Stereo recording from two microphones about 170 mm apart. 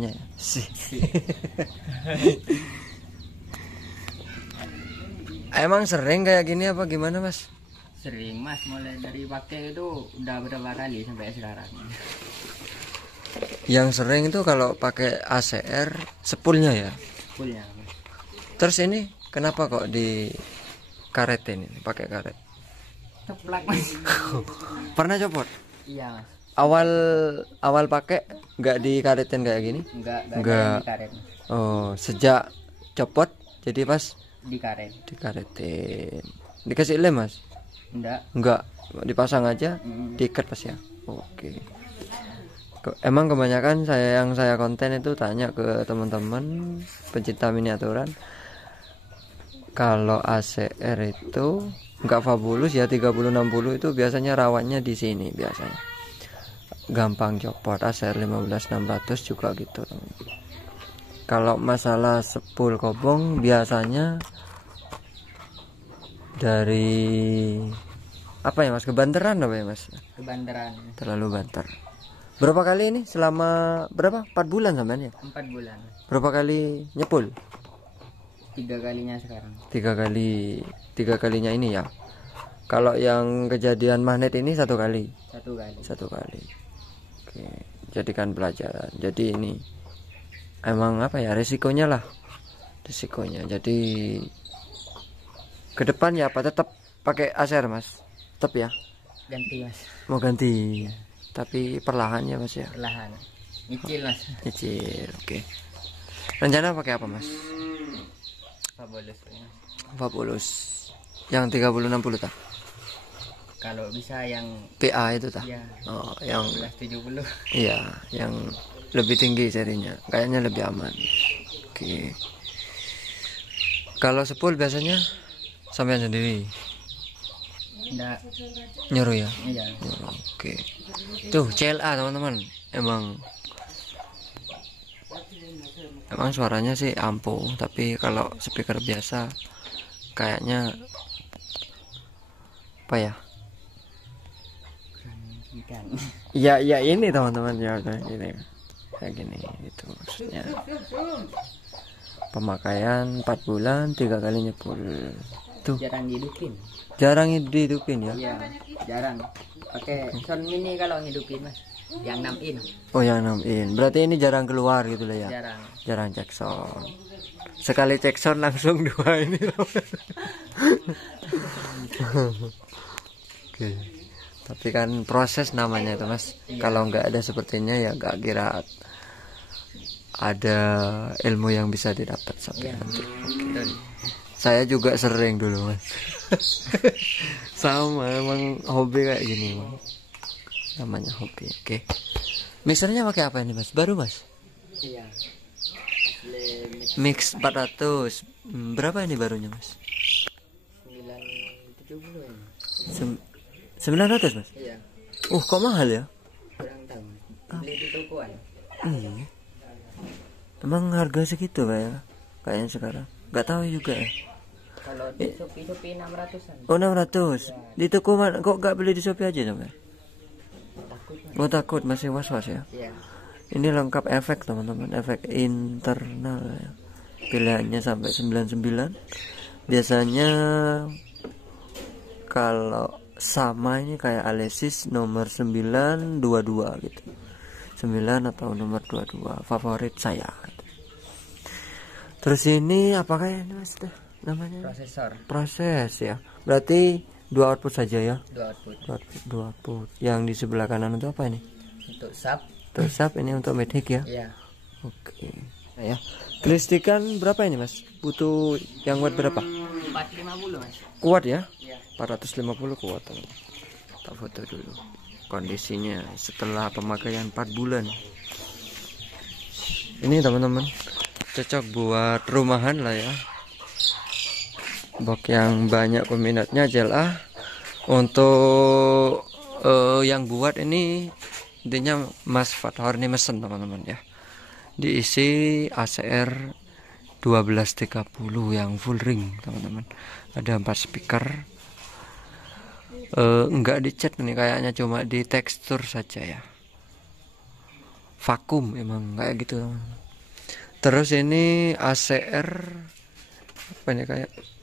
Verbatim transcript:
Ya. Sih. Emang sering kayak gini apa gimana, Mas? Sering, Mas. Mulai dari pakai itu udah berapa kali sampai sekarang. Yang sering itu kalau pakai A C R sepulnya ya? Sepulnya, Mas. Terus ini kenapa kok di karetin ini, pakai karet? Ceplak, Mas. Pernah copot? Iya, Mas. Awal awal pakai nggak dikaretin kayak gini? Enggak, enggak. Dikaret. Oh, sejak copot jadi pas dikaret. Dikaretin. Dikasih lem, Mas? Enggak. Enggak, dipasang aja, mm. diikat pas ya. Oke. Emang kebanyakan saya yang saya konten itu tanya ke teman-teman pencinta miniaturan, kalau A C R itu enggak fabulous ya, tiga puluh enam puluh itu biasanya rawatnya di sini biasanya. Gampang copot. A C R lima belas enam ratus juga gitu. Kalau masalah sepul kobong biasanya dari apa ya, Mas? Kebanteran apa ya, Mas? Kebanteran. Terlalu banter. Berapa kali ini selama berapa? empat bulan sampean ya? empat bulan. Berapa kali nyepul? Tiga kalinya sekarang. Tiga kali. Tiga kalinya ini ya. Kalau yang kejadian magnet ini satu kali. Satu kali. Satu kali. Oke, jadikan pelajaran. Jadi ini emang apa ya, resikonya lah, resikonya. Jadi ke depan ya apa tetap pakai A C R, Mas? Tetap ya? Ganti, Mas. Mau ganti, ya. Tapi perlahan ya, Mas ya? Perlahan. Nyicil, Mas. Nyicil, oke. Rencana pakai apa, Mas? Fabulous, Mas. Fabulous. Yang tiga puluh enam puluh tak? Kalau bisa yang P A itu tak? Ya, oh, yang tujuh belas. Iya, yang lebih tinggi serinya. Kayaknya lebih aman. Oke. Kalau sepul biasanya sampean sendiri? Enggak. Nyuruh ya? Iya. Oke. Tuh C L A teman-teman. Emang Emang suaranya sih ampuh, tapi kalau speaker biasa kayaknya apa ya? Ya, ya ini teman-teman ya, ini kayak gini itu maksudnya. Pemakaian empat bulan tiga kali nyepul. Tuh. Jarang hidupin. Jarang hidupin ya? Iya, jarang. Pakai sound mini kalau hidupin, Mas. Yang enam in. Oh, yang enam in. Berarti ini jarang keluar gitu lah ya. Jarang. Jarang cek sound. Sekali cek sound langsung dua ini loh. Oke. Tapi kan proses namanya itu Mas. Iya. Kalau nggak ada sepertinya ya nggak kira ada ilmu yang bisa didapat sampai iya. nanti. Oke. Saya juga sering dulu Mas. Sama emang hobi kayak gini Mas. Namanya hobi. Oke. Mixernya pakai apa ini Mas? Baru Mas? Iya. Mix empat ratus. Berapa ini barunya Mas? sembilan tujuh puluh ya. Sem sembilan ratus Mas? Iya. Uh kok mahal ya? Kurang tahu. Beli di tokoan. Iya. Emang harga segitu kayak kayaknya sekarang? Gak tahu juga ya. Kalau di eh. Shopee Shopee enam ratusan. Oh enam ratus. Ya. Di toko mana? Kok gak beli di Shopee aja sampai? Takut. Mas. Oh takut masih was-was ya? Iya. Ini lengkap efek teman-teman, efek internal ya. Pilihannya sampai sembilan puluh sembilan. Biasanya kalau sama ini kayak Alesis nomor sembilan dua dua gitu. sembilan atau nomor dua dua favorit saya. Terus ini apakah ini Mas namanya? Prosesor. Proses ya. Berarti dua output saja ya? Dua output. Dua output. Dua output. Yang di sebelah kanan itu apa ini? Untuk sub. Untuk sub ini untuk Medic ya? Iya. Oke. Nah, ya. Kelistrikan berapa ini Mas? Butuh yang watt berapa? empat ratus lima puluh Mas. Kuat ya? Iya. empat ratus lima puluh kuat. Kita foto dulu kondisinya setelah pemakaian empat bulan. Ini teman-teman cocok buat rumahan lah ya. Box yang banyak peminatnya J L A. Untuk uh, yang buat ini intinya Mas Fathor ini mesen teman-teman ya. Diisi A C R dua belas tiga puluh yang full ring teman-teman. Ada empat speaker. Uh, enggak dicat nih kayaknya, cuma di tekstur saja ya. Vakum emang kayak gitu teman-teman. Terus ini A C R apa ini kayak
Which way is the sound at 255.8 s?
40° left (ahead or behind).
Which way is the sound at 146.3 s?
5° left (ahead or behind).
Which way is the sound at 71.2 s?
15° left (ahead or behind).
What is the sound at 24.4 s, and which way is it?
Speech, 5° right (ahead or behind).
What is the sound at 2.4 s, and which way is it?
Speech, 5° left (ahead or behind).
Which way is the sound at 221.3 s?
10° left (ahead or behind).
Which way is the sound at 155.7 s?
25° right (ahead or behind).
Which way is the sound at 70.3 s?
Centre (ahead or behind).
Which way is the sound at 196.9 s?
10° left (ahead or behind).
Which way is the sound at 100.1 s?
15° left (ahead or behind).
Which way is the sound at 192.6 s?
25° left (ahead or behind).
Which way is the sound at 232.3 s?
15° left (ahead or behind).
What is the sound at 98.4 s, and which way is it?
Speech, 25° left (ahead or behind).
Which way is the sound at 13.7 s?
25° left (ahead or behind).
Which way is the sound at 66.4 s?
10° left (ahead or behind).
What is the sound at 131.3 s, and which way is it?
Livestock, 10° left (ahead or behind).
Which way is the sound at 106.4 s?
10° left (ahead or behind).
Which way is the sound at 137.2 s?
10° right (ahead or behind).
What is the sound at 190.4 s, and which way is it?
Chicken, 15° left (ahead or behind).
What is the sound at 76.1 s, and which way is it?
Speech, 20° left (ahead or behind).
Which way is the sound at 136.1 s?
5° left (ahead or behind).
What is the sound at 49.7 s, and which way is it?
Speech, 5° left (ahead or behind).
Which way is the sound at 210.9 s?
15° left (ahead or behind).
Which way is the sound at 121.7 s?
20° left (ahead or behind).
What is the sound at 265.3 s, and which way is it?
Speech, 5° right (ahead or behind).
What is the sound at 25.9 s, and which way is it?
Speech, 30° right (ahead or behind).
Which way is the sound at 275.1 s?
15° left (ahead or behind).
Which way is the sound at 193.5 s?
40° left (ahead or behind).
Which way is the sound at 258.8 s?
10° left (ahead or behind).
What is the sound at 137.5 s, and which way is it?
Livestock, 5° left (ahead or behind).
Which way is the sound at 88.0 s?
10° left (ahead or behind).